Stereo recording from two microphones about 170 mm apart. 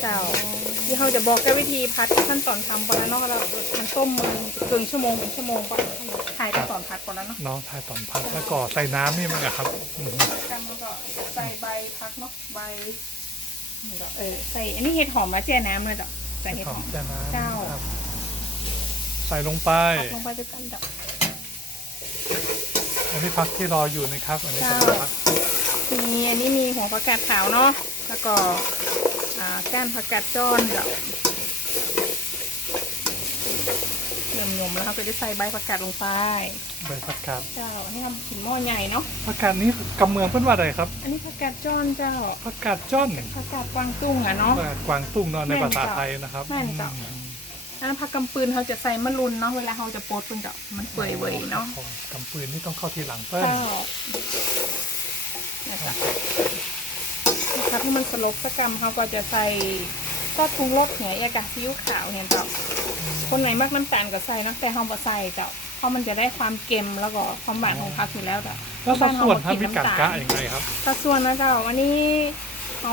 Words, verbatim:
เจ้าที่เขาจะบอกแค่วิธีพัดขั้นตอนทำก่อนแล้วเนาะเรามันต้มมันเกินชั่วโมงเป็นชั่วโมงก็ถ่ายขั้นตอนพัดก่อนแล้วเนาะน้องถ่ายตอนพัดแล้วก็ใส่น้ำนี่มั้งครับกันแล้วก็ใส่ใบพักเนาะใบเออใส่อันนี้เห็ดหอมมาแจ่น้ำเลยจ้ะใส่เห็ดหอมแจ่น้ำเจ้าใส่ลงไปลงไปด้วยกันจ้ะอันนี้พักที่รออยู่นะครับอันนี้เป็นพักมีอันนี้มีหัวผักกาดขาวเนาะแล้วก็ก้านผักกาดจ้อนเดี๋ยวเหนี่ยมหนุ่มแล้วเราก็จะใส่ใบผักกาดลงไปใบผักกาดเจ้าให้ทำกินหม้อใหญ่เนาะผักกาดนี้กำเมืองเพื่อนว่าอะไรครับอันนี้ผักกาดจ้อนเจ้าผักกาดจ้อนผักกาดกวางตุ้งอ่ะเนาะผักกาดกวางตุ้งเนาะในภาษาไทยนะครับแม่เจ้าอันผักกำปืนเขาจะใส่มะรุนเนาะเวลาเขาจะโปดปืนเจ้ามันเปื่อยเว้ยเนาะกำปืนนี่ต้องเข้าทีหลังเพิ่มถ้าที่มันสลบสักกรัมเขาก็จะใส่ซอสปรุงรสเนี่ยยากาซีอิ๊วขาวเนี่ยเจ้าคนไหนมักน้ำตาลก็ใส่เนาะแต่เขาบ่ใส่เจ้าเพราะมันจะได้ความเค็มแล้วก็ความหวานของผักอยู่แล้วเจ้าแล้วสัดส่วนทำพิกัดกะยังไงครับสัดส่วนนะเจ้าวันนี้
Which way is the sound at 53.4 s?
35° left (ahead or behind).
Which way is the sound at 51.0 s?
20° left (ahead or behind).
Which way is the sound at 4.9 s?
30° left (ahead or behind).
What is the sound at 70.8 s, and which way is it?
Speech, 30° left (ahead or behind).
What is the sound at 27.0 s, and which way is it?
Sizzle, 25° left (ahead or behind).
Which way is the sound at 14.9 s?
40° left (ahead or behind).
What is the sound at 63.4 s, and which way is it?
Speech, 40° left (ahead or behind).